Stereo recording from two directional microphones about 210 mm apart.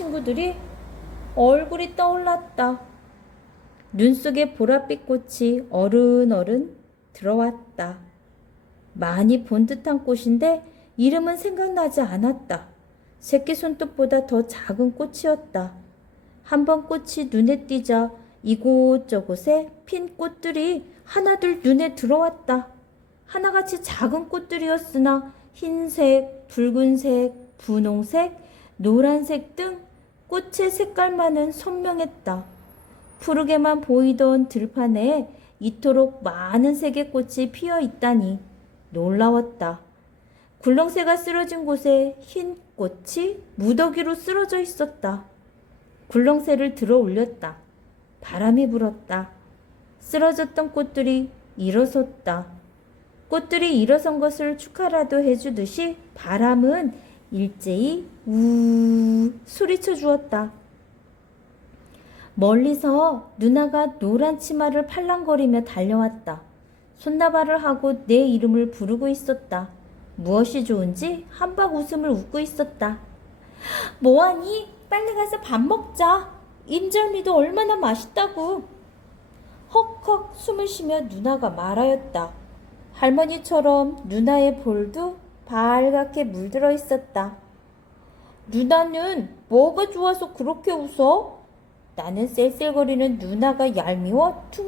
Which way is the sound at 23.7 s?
35° left (ahead or behind).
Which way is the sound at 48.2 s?
35° left (ahead or behind).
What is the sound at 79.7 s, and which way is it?
A woman's voice, 25° left (ahead or behind).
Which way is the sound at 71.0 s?
35° left (ahead or behind).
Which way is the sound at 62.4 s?
35° left (ahead or behind).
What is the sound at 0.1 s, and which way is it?
A woman's voice, 30° left (ahead or behind).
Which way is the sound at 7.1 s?
35° left (ahead or behind).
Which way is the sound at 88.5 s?
20° left (ahead or behind).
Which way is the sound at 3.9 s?
35° left (ahead or behind).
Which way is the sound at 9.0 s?
30° left (ahead or behind).